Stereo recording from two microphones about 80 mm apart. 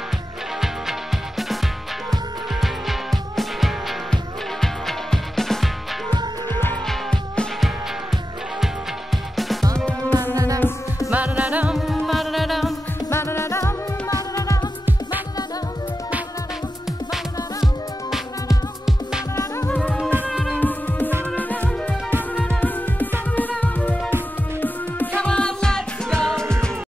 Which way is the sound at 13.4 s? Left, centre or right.
Left.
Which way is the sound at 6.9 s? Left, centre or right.
Centre.